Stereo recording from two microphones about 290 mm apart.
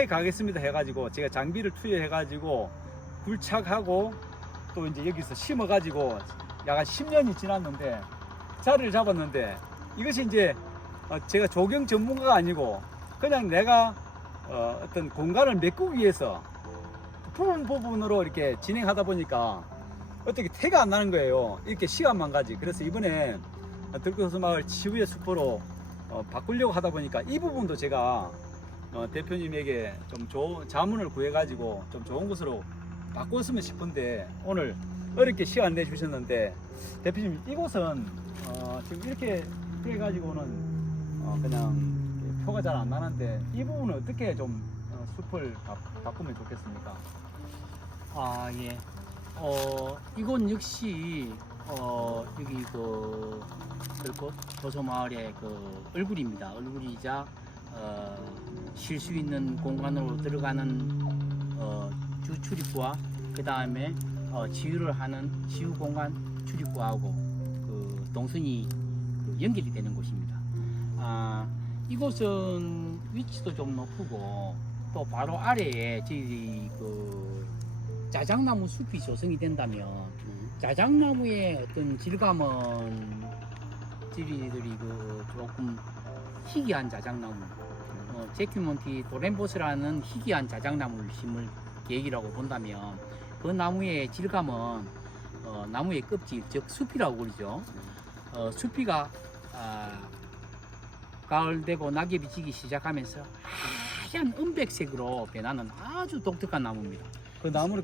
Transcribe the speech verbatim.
가겠습니다 해가지고 제가 장비를 투여해가지고 굴착하고 또 이제 여기서 심어가지고 약 십 년이 지났는데 자리를 잡았는데 이것이 이제 제가 조경 전문가가 아니고 그냥 내가 어떤 공간을 메꾸기 위해서 부분 부분으로 이렇게 진행하다 보니까 어떻게 태가 안 나는 거예요. 이렇게 시간만 가지. 그래서 이번에 들꽃마을 치유의 숲으로 어, 바꾸려고 하다 보니까 이 부분도 제가 어, 대표님에게 좀 좋은 자문을 구해 가지고 좀 좋은 곳으로 바꿨으면 싶은데 오늘 어렵게 시간 내주셨는데 대표님 이곳은 어, 지금 이렇게 해 가지고는 어, 그냥 표가 잘 안 나는데 이 부분은 어떻게 좀 어, 숲을 바, 바꾸면 좋겠습니까? 아 예. 어 이곳 역시 어 여기 그 들꽃 도소마을의 그 얼굴입니다. 얼굴이자 어, 쉴 수 있는 공간으로 들어가는 어, 주 출입구와 그 다음에 어, 치유를 하는 치유 공간 출입구하고 그 동선이 그 연결이 되는 곳입니다. 아, 이곳은 위치도 좀 높고 또 바로 아래에 저희 그 자작나무 숲이 조성이 된다면 자작나무의 어떤 질감은 저희들이 그 조금 희귀한 자작나무 어, 제큐몬티 도렌보스라는 희귀한 자작나무를 심을 계획이라고 본다면 그 나무의 질감은 어, 나무의 껍질 즉 숲이라고 그러죠. 어, 숲이가 아, 가을 되고 낙엽이 지기 시작하면서 하얀 은백색으로 변하는 아주 독특한 나무입니다. 그 나무를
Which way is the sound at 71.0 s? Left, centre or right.
Centre.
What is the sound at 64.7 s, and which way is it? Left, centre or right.
Speech, centre.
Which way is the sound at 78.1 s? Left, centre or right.
Right.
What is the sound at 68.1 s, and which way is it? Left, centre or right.
Speech, centre.